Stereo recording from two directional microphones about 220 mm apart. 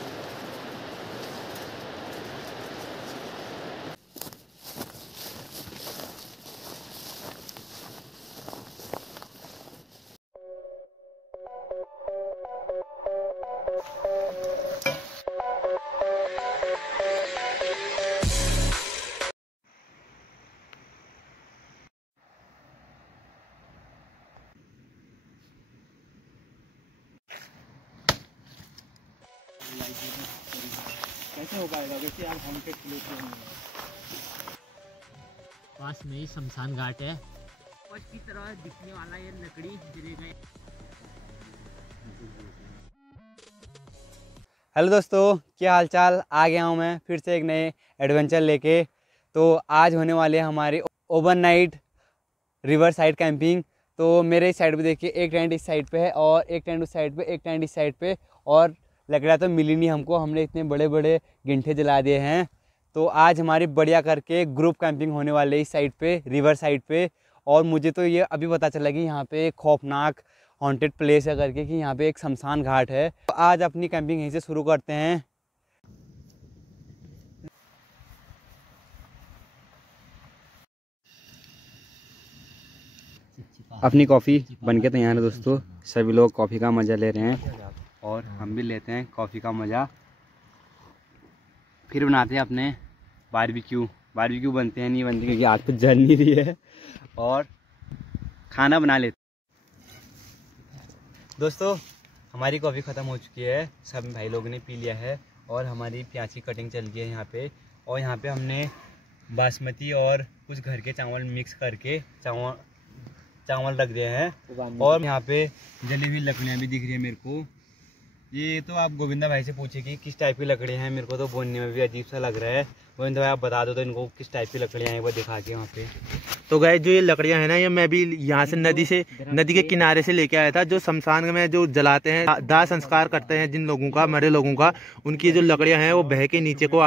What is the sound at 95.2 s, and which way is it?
Speech, 25° left (ahead or behind).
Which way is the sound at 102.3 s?
20° left (ahead or behind).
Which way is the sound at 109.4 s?
45° left (ahead or behind).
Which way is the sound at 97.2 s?
10° left (ahead or behind).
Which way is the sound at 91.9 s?
10° left (ahead or behind).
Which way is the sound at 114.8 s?
10° left (ahead or behind).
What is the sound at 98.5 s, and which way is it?
Speech, 5° left (ahead or behind).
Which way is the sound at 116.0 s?
55° left (ahead or behind).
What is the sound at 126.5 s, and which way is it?
Speech, centre (ahead or behind).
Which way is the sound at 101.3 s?
5° right (ahead or behind).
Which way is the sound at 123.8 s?
5° left (ahead or behind).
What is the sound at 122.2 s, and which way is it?
Speech, 25° left (ahead or behind).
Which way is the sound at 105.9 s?
20° left (ahead or behind).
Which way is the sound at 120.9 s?
Centre (ahead or behind).